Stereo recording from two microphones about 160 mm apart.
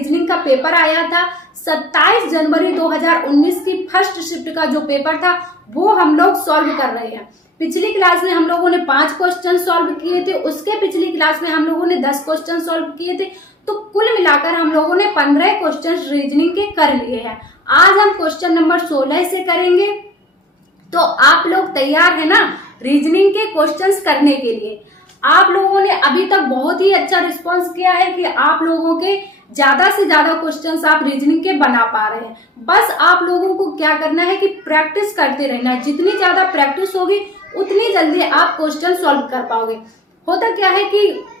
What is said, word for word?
Reasoning का paper आया था सत्ताईस जनवरी दो हज़ार उन्नीस की फर्स्ट शिफ्ट का जो पेपर था वो हम लोग सॉल्व कर रहे हैं। पिछली क्लास में हम लोगों ने पांच क्वेश्चन सॉल्व किए थे, उसके पिछली क्लास में हम लोगों ने दस क्वेश्चन सॉल्व किए थे, तो कुल मिलाकर हम लोगों ने पंद्रह क्वेश्चन रीजनिंग के कर लिए हैं। आज हम क्वेश्चन नंबर सोलह से करेंगे, तो आप लोग तैयार है ना रीजनिंग के क्वेश्चंस करने के लिए। आप लोगों ने अभी तक बहुत ही अच्छा रिस्पांस किया है कि आप लोगों के ज्यादा से ज्यादा क्वेश्चंस आप रीजनिंग के बना पा रहे हैं। बस आप लोगों को क्या करना है कि प्रैक्टिस करते रहना है। जितनी ज्यादा प्रैक्टिस होगी उतनी जल्दी आप क्वेश्चन सॉल्व कर पाओगे। होता क्या है कि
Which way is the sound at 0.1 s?
20° left (ahead or behind).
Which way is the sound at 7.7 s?
20° left (ahead or behind).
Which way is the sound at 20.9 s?
25° left (ahead or behind).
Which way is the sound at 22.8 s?
15° left (ahead or behind).